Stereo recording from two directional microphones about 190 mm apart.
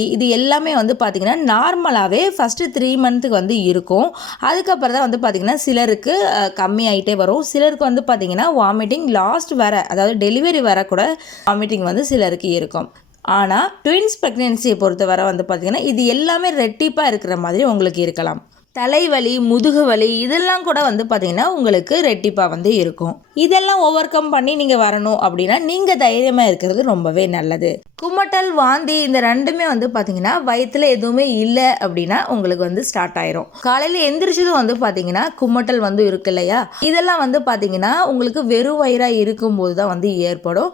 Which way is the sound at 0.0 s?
20° left (ahead or behind).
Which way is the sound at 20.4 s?
10° left (ahead or behind).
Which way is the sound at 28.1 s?
10° left (ahead or behind).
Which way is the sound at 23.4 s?
35° left (ahead or behind).